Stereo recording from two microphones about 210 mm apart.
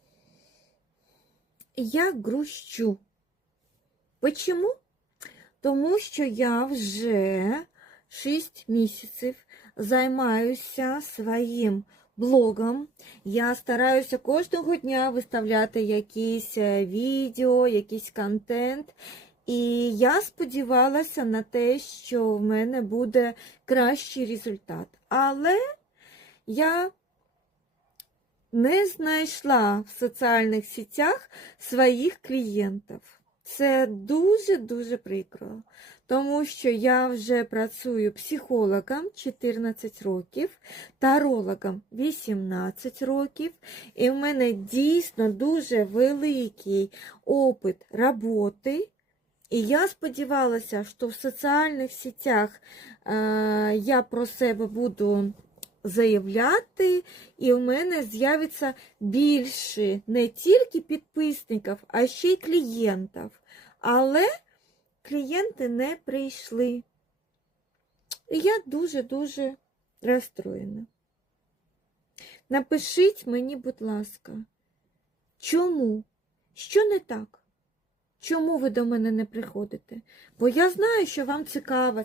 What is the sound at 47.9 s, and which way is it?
Speech, 20° left (ahead or behind).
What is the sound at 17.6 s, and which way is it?
Speech, 15° left (ahead or behind).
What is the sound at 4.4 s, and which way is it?
Speech, 15° left (ahead or behind).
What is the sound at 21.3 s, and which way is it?
Speech, 15° left (ahead or behind).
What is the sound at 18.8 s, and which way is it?
Speech, 55° left (ahead or behind).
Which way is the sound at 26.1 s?
15° left (ahead or behind).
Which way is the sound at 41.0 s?
15° left (ahead or behind).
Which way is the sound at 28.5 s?
15° left (ahead or behind).